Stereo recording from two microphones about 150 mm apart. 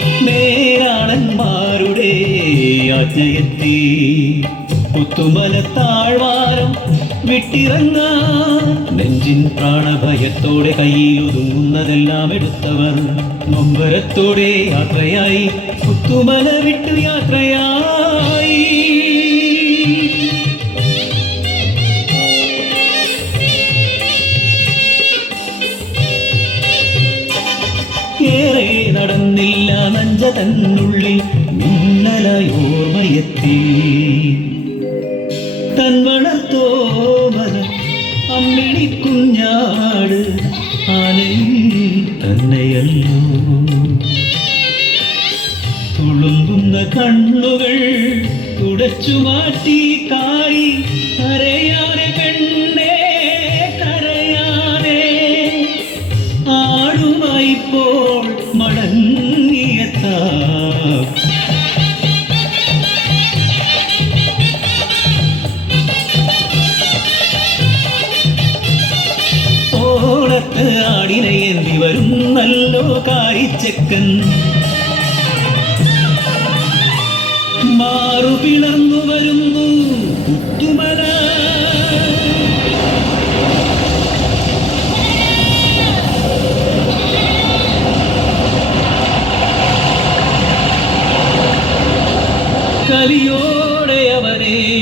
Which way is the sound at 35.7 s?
45° left (ahead or behind).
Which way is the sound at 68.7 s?
45° left (ahead or behind).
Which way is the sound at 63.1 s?
45° left (ahead or behind).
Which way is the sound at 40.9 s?
35° left (ahead or behind).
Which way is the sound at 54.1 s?
40° left (ahead or behind).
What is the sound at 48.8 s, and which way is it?
Music, 40° left (ahead or behind).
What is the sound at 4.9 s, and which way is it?
Music, 50° left (ahead or behind).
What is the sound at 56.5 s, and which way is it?
Music, 40° left (ahead or behind).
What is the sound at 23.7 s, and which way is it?
Music, 50° left (ahead or behind).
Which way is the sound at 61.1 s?
40° left (ahead or behind).